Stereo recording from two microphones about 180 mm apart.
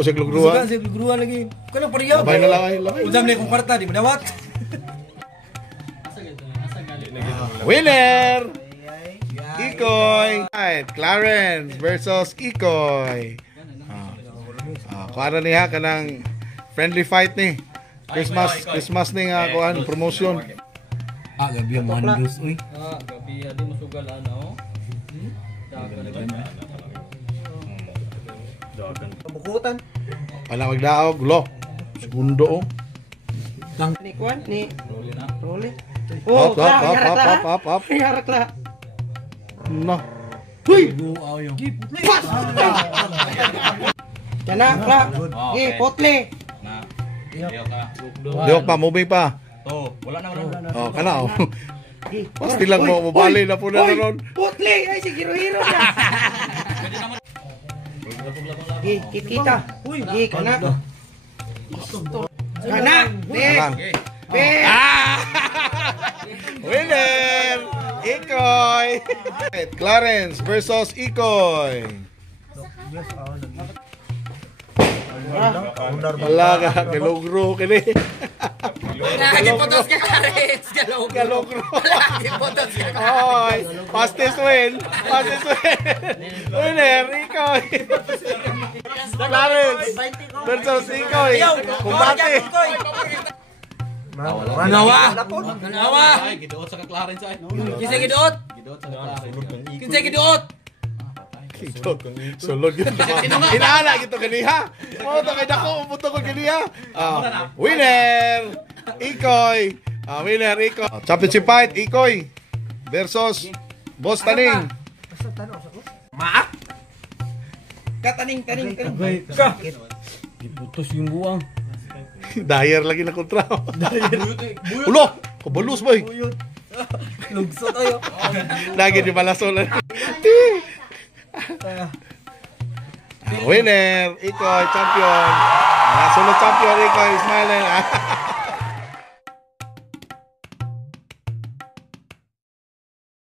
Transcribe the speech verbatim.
Saya keluar. Saya keluar lagi. Kena periak. Lain lain lain. Udah mulai kuarta di menawat. Winner. Ikoy. Right, Clarence versus Ikoy. Ah, kuara niya kanang friendly fight ni. Christmas Christmas ni nga kuan promotion. Ah, gabi ang mandus uy. Ah, gabi adi mo sugal ano. Hmm? Dagan na. Dagan. Bukutan. Ala magdaog lo. Segundo oh. Lang ni kuan ni. Role na. Role. Oh, up, up, up, up, up, up, up. Yarak la. No. Huy. Pas. Kana la. Gi potle. Na. Diok pa, moving pa. To, wala na ron. Oh, kana oh. Pasti lang mo mobali na po na ron. Potle, ay si hero-hero na. Gi, kita. Huy, gi kana. Kana. Be. Be. Winner! Ikoy! Clarence versus Ikoy. Wala ka, galogro ka ni. Lagi potos ka Clarence, galogro. Lagi potos ka Clarence. Fastest win, fastest win. Winner, Ikoy. Clarence versus Ikoy. Kumbate. Ganawa. Ganawa. Ay, giduot sa Clarence ay. Kinsa giduot? Giduot sa Clarence. Kinsa giduot? Giduot. Sulod gyud. Inaala gito ganiha. Oh, to kay dako puto ko ganiha. Ah, winner Ikoy. Ah, winner Ikoy. Championship fight Ikoy versus Boss Taning. Maak. Kataning taning taning. Diputos yung buwang. Dyer lagi na kontra. Ulo, kabalus boy. Lugsot ayo. Lagi di balason. Winner, Ikoy champion. Nasunod champion Ikoy, smiling.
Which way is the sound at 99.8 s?
65° left (ahead or behind).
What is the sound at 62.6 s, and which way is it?
Speech, 45° right (ahead or behind).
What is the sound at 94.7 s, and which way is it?
Speech, 75° left (ahead or behind).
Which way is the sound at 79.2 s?
75° left (ahead or behind).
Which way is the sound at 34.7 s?
Centre (ahead or behind).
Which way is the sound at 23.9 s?
Centre (ahead or behind).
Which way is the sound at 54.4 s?
45° right (ahead or behind).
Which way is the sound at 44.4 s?
40° right (ahead or behind).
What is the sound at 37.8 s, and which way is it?
Speech, 45° right (ahead or behind).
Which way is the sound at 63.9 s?
45° right (ahead or behind).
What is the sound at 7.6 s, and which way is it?
Speech, centre (ahead or behind).